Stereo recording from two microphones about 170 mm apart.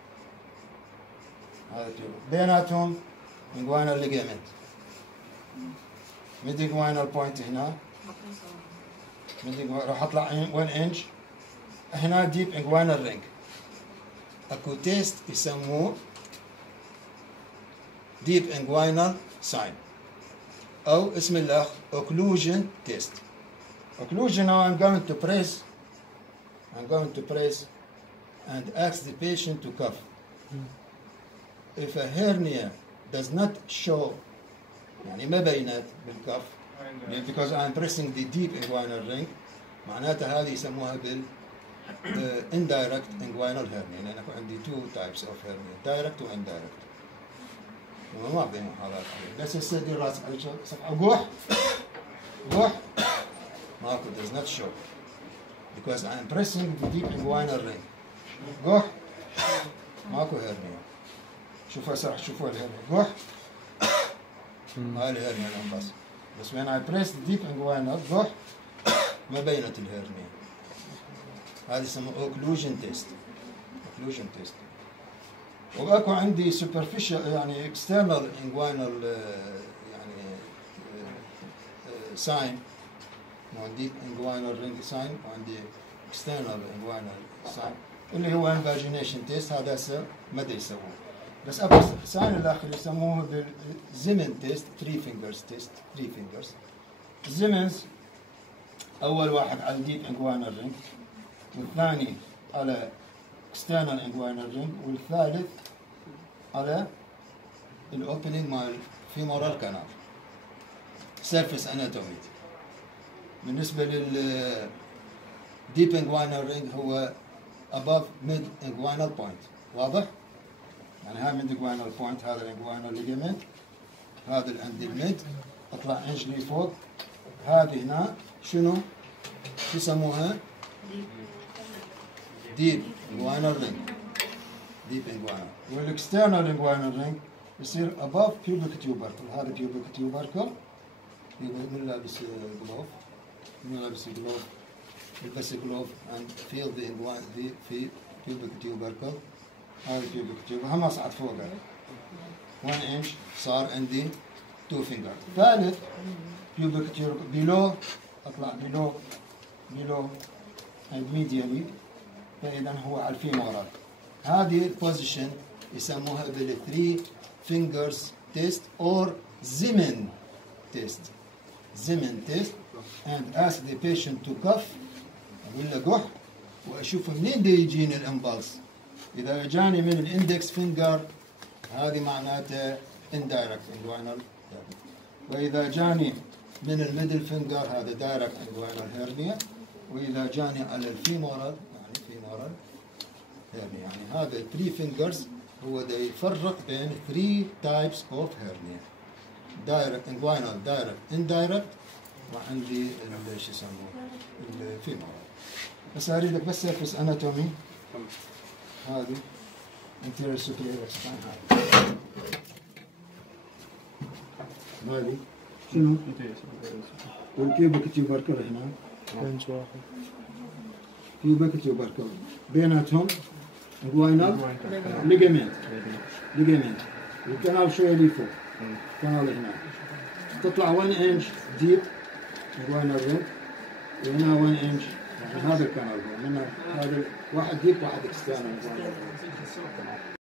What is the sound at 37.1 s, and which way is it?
Speech, 40° right (ahead or behind).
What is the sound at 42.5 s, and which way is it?
Speech, 40° right (ahead or behind).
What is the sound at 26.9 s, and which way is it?
Speech, 45° right (ahead or behind).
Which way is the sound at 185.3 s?
40° right (ahead or behind).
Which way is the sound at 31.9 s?
40° right (ahead or behind).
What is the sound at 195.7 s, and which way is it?
Speech, 45° right (ahead or behind).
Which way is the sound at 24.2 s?
30° right (ahead or behind).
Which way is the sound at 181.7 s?
40° right (ahead or behind).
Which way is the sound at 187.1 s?
45° right (ahead or behind).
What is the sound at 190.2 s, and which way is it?
Speech, 40° right (ahead or behind).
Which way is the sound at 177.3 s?
45° right (ahead or behind).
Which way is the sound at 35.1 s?
45° right (ahead or behind).